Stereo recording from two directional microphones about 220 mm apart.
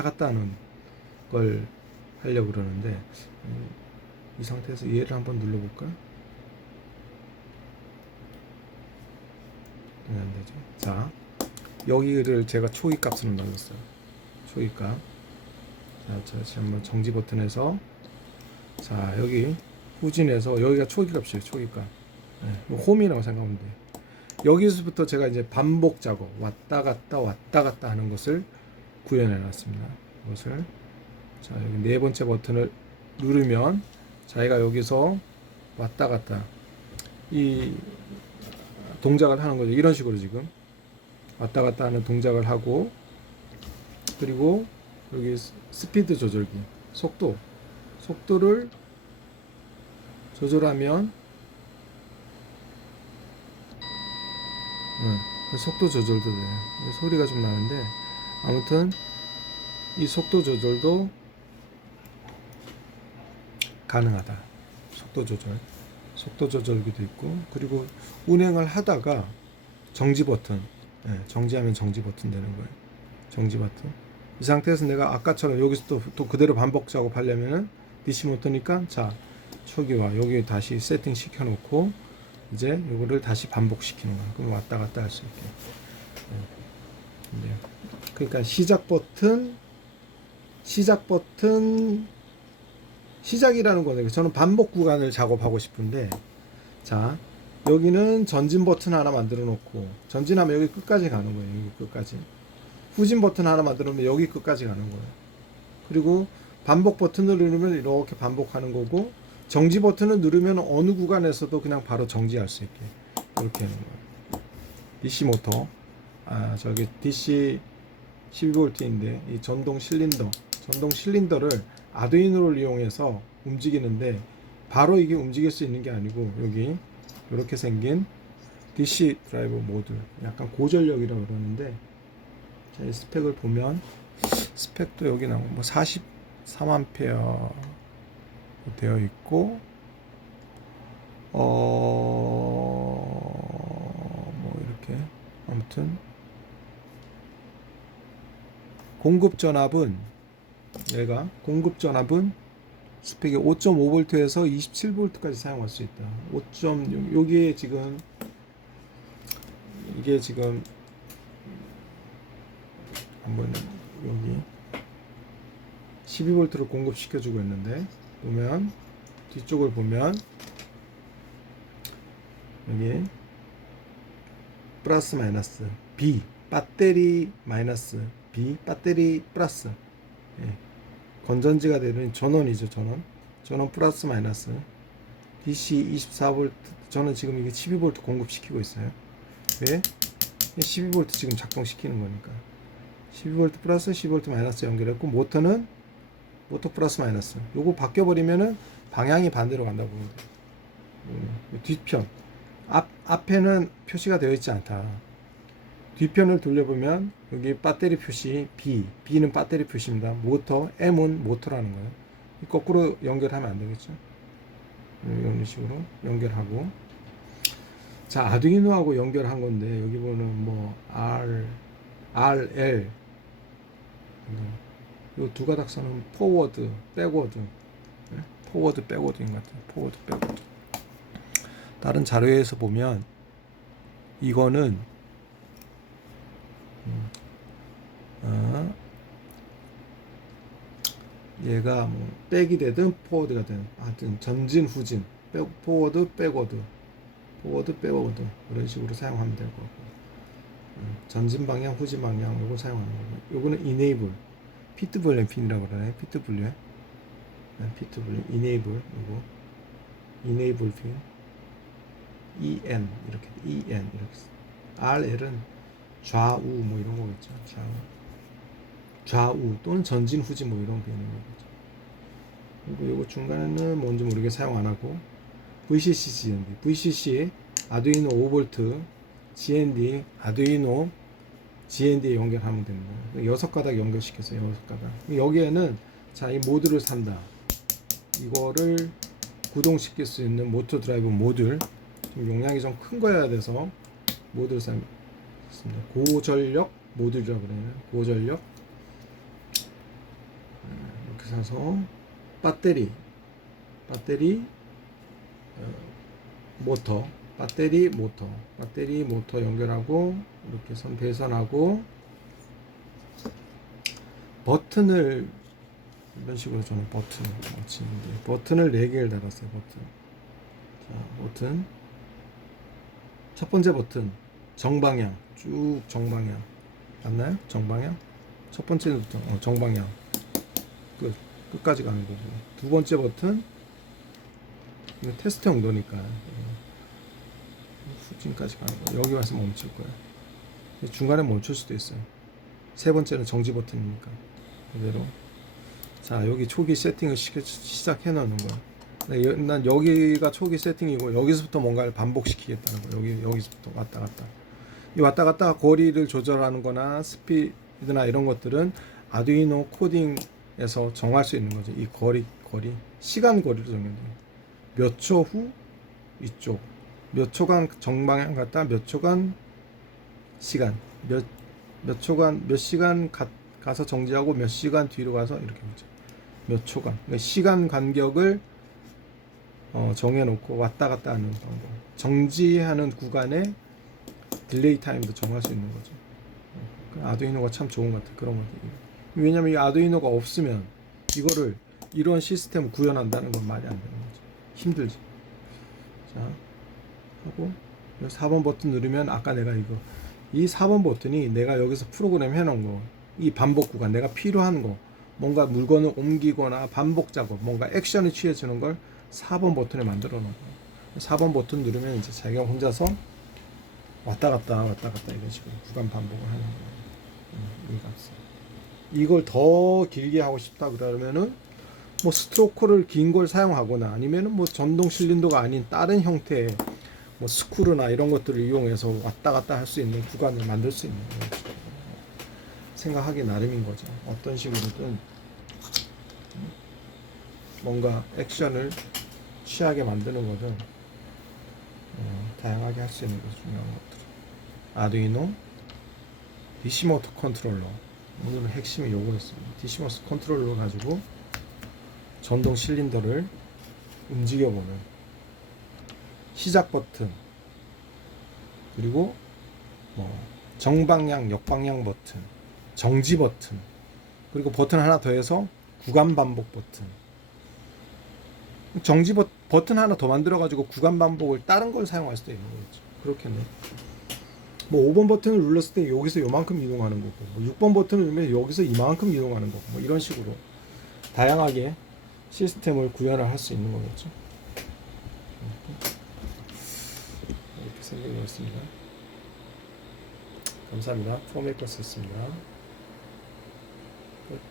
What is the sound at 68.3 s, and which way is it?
Speech, 50° right (ahead or behind).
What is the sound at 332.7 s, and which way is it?
Speech, 50° right (ahead or behind).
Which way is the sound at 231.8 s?
55° right (ahead or behind).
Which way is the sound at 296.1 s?
45° right (ahead or behind).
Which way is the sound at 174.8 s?
45° right (ahead or behind).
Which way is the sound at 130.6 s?
45° right (ahead or behind).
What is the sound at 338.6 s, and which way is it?
Speech, 5° left (ahead or behind).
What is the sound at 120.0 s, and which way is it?
Speech, 10° right (ahead or behind).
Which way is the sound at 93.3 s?
45° right (ahead or behind).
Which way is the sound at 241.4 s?
50° right (ahead or behind).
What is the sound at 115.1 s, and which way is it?
Speech, 55° right (ahead or behind).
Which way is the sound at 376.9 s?
50° right (ahead or behind).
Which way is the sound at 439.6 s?
35° right (ahead or behind).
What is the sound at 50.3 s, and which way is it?
Speech, 50° right (ahead or behind).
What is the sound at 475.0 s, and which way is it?
Speech, 45° right (ahead or behind).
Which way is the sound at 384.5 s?
50° right (ahead or behind).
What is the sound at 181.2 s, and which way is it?
Speech, 50° right (ahead or behind).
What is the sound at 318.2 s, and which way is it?
Speech, 45° right (ahead or behind).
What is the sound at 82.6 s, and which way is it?
Speech, 50° right (ahead or behind).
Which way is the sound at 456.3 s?
50° right (ahead or behind).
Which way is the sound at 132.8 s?
50° right (ahead or behind).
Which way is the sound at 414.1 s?
50° right (ahead or behind).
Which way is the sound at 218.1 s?
45° right (ahead or behind).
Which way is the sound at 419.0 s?
45° right (ahead or behind).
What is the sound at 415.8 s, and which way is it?
A man's voice, 45° right (ahead or behind).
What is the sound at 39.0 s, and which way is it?
Speech, 50° right (ahead or behind).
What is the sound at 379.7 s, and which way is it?
Speech, 50° right (ahead or behind).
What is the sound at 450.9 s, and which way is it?
Speech, 35° right (ahead or behind).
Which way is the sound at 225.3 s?
45° right (ahead or behind).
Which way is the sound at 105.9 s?
50° right (ahead or behind).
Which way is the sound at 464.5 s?
55° right (ahead or behind).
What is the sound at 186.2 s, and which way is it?
Speech, 45° right (ahead or behind).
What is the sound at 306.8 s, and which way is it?
Speech, 50° right (ahead or behind).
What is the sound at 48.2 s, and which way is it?
Speech, 50° right (ahead or behind).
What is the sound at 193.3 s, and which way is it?
Speech, 45° right (ahead or behind).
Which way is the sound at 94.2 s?
45° right (ahead or behind).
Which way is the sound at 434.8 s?
45° right (ahead or behind).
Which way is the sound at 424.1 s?
50° right (ahead or behind).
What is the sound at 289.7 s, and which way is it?
Speech, 50° right (ahead or behind).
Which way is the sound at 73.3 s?
55° right (ahead or behind).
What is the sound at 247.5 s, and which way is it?
Speech, 50° right (ahead or behind).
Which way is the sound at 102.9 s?
45° right (ahead or behind).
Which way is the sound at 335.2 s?
50° right (ahead or behind).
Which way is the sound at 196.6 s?
45° right (ahead or behind).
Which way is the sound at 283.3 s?
45° right (ahead or behind).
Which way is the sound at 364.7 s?
50° right (ahead or behind).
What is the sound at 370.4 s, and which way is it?
Speech, 50° right (ahead or behind).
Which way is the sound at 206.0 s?
50° right (ahead or behind).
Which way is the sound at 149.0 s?
50° right (ahead or behind).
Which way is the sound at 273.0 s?
45° right (ahead or behind).